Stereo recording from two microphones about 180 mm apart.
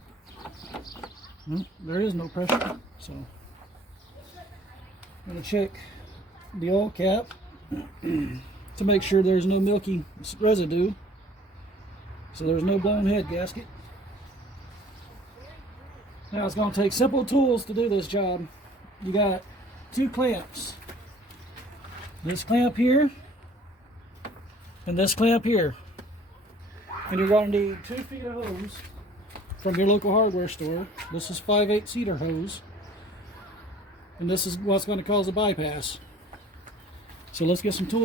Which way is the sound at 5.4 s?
20° left (ahead or behind).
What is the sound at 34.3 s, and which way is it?
Speech, 25° left (ahead or behind).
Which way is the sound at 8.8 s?
35° left (ahead or behind).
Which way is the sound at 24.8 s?
35° left (ahead or behind).